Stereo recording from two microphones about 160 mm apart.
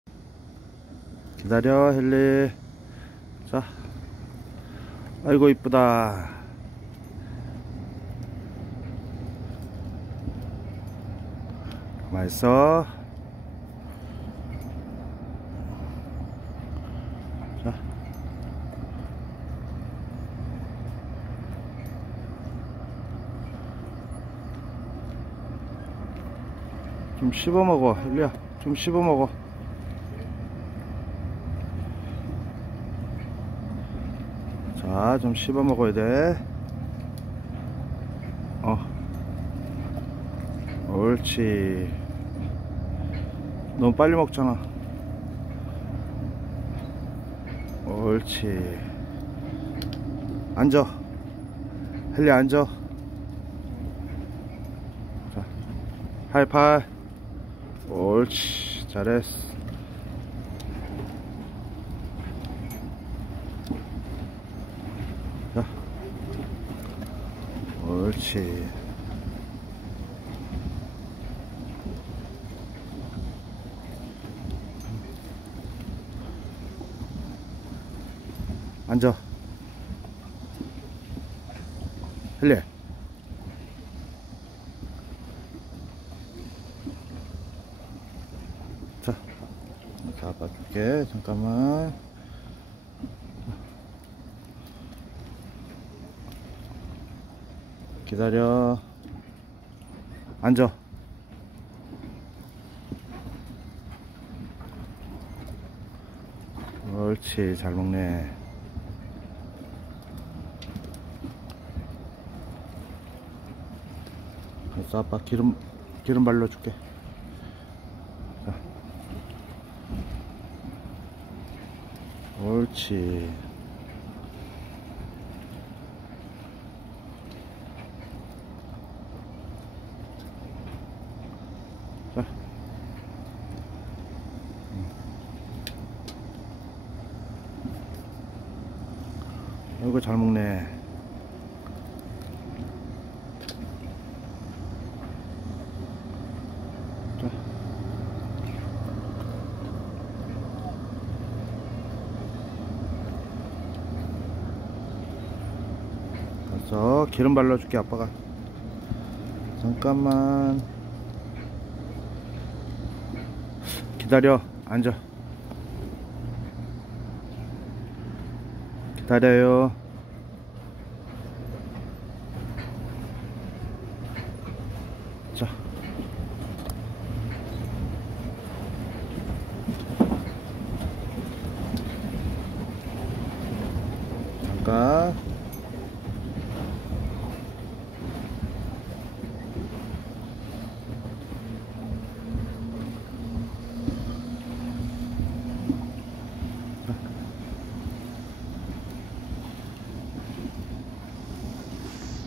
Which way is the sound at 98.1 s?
30° right (ahead or behind).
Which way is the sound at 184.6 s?
30° right (ahead or behind).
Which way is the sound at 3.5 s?
10° right (ahead or behind).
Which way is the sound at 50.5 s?
20° right (ahead or behind).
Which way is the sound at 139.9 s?
5° right (ahead or behind).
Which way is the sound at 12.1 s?
15° right (ahead or behind).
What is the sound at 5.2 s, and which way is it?
Speech, 10° right (ahead or behind).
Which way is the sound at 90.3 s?
15° right (ahead or behind).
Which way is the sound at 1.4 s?
10° right (ahead or behind).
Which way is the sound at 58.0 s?
5° right (ahead or behind).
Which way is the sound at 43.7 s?
10° right (ahead or behind).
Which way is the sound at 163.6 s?
10° right (ahead or behind).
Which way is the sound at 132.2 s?
10° right (ahead or behind).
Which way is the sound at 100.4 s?
15° right (ahead or behind).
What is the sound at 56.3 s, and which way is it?
Speech, 10° right (ahead or behind).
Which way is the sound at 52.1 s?
20° right (ahead or behind).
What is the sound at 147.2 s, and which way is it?
Vehicle, 10° right (ahead or behind).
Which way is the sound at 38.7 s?
10° right (ahead or behind).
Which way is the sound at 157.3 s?
5° right (ahead or behind).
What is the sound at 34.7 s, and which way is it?
Speech, 15° right (ahead or behind).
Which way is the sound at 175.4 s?
Centre (ahead or behind).